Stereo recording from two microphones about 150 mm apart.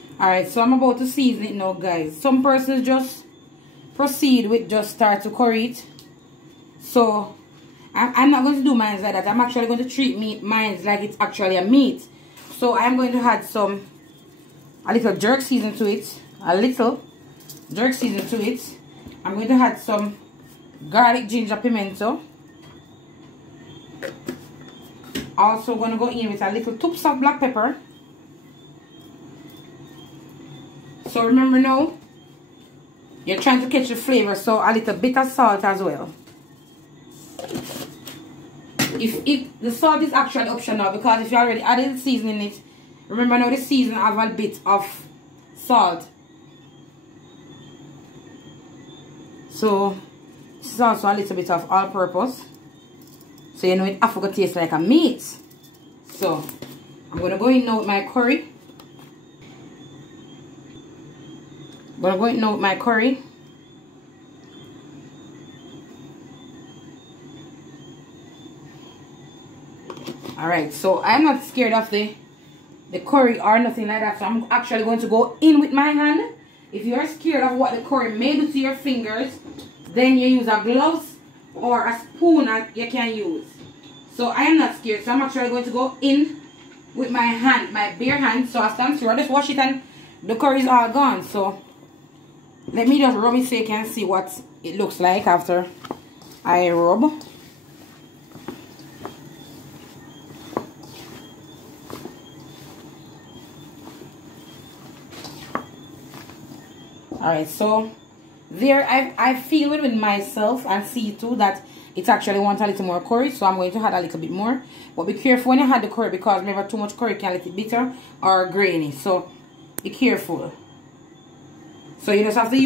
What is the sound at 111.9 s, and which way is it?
Speech, 25° left (ahead or behind).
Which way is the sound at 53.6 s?
5° left (ahead or behind).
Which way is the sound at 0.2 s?
50° left (ahead or behind).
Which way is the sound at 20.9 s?
35° left (ahead or behind).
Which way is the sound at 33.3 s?
50° left (ahead or behind).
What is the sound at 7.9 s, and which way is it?
A woman's voice, 45° left (ahead or behind).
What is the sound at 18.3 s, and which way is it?
Speech, 60° left (ahead or behind).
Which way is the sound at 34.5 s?
20° left (ahead or behind).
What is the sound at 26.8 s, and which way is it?
A woman's voice, 45° left (ahead or behind).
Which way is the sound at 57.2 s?
50° left (ahead or behind).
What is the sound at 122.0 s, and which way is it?
A woman's voice, 55° left (ahead or behind).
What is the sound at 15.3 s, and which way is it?
Speech, 30° left (ahead or behind).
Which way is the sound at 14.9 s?
20° left (ahead or behind).